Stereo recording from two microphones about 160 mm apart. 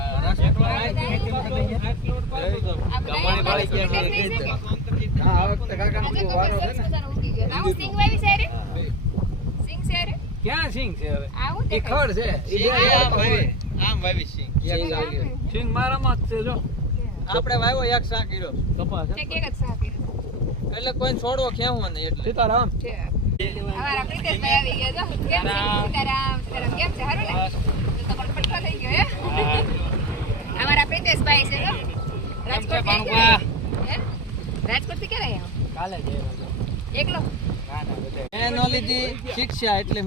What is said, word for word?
ક્યાં સિંગ છે હવે? એ ખડ છે આમ વાવી સિંગ સિંગ મારામાં જ છે. જો આપણે વાવ્યો એક સા કિલો કપાસ છે કે એક સા કિલો એટલે કોઈ છોડવો ખેવો નહીં એટલે સીતારામ અમારા પ્રીતેશભાઈ આવી ગયા. જો કેમ છે સીતારામ? સીતારામ કેમ છે? હારું ને? તો પણ પટકો થઈ ગયો હે. અમારા પ્રીતેશભાઈ છે. જો રાજકોટ થી હે રાજકોટ થી ક્યારે આવ્યો? કાલે જ આવ્યો. એકલો? ના ના બધા મે નો લીધી શિક્ષા એટલે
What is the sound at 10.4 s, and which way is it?
Speech, 15° right (ahead or behind).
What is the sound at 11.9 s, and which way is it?
Speech, 25° right (ahead or behind).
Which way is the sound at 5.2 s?
60° right (ahead or behind).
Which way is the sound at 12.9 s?
60° left (ahead or behind).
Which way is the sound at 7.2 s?
20° right (ahead or behind).